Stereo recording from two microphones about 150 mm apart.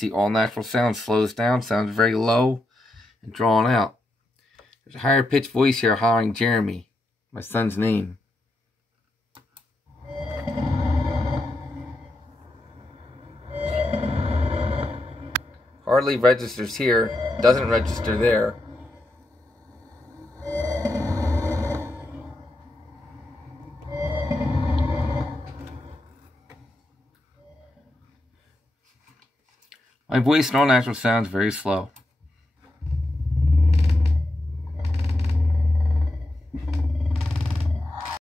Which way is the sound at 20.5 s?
20° right (ahead or behind).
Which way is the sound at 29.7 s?
Centre (ahead or behind).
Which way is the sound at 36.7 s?
Centre (ahead or behind).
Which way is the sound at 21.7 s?
15° right (ahead or behind).